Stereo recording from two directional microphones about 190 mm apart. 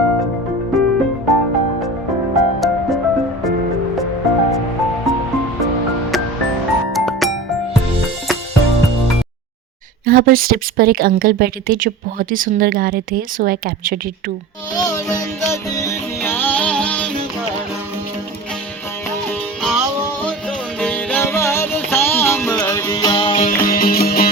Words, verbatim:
यहाँ पर स्टेप्स पर एक अंकल बैठे थे जो बहुत ही सुंदर गा रहे थे, सो आई कैप्चर्ड इट टू।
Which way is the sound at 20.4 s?
5° left (ahead or behind).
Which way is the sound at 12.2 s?
45° right (ahead or behind).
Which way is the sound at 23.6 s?
50° left (ahead or behind).